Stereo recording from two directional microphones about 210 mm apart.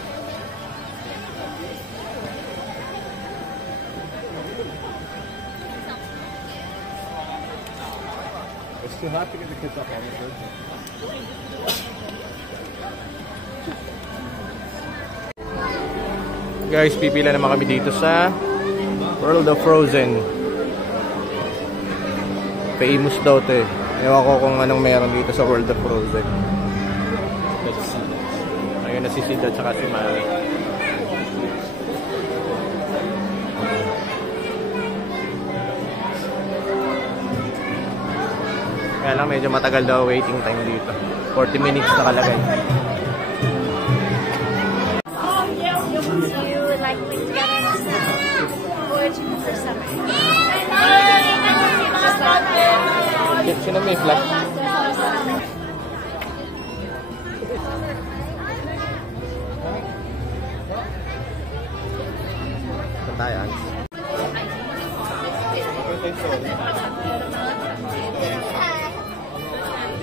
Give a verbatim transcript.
It's too hot to get the kids up on the bird. Guys, pipila naman kami dito sa World of Frozen. Famous daw to eh. Ewan ko kung anong meron dito sa World of Frozen. Ayun na si Sid at saka si Mami. Kaya lang medyo matagal daw waiting time dito. forty minutes nakalagay. Sino may flash? Patayan.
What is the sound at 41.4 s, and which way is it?
Speech, centre (ahead or behind).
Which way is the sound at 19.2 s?
15° left (ahead or behind).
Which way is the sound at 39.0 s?
Centre (ahead or behind).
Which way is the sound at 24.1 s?
15° left (ahead or behind).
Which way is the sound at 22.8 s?
10° left (ahead or behind).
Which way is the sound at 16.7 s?
Centre (ahead or behind).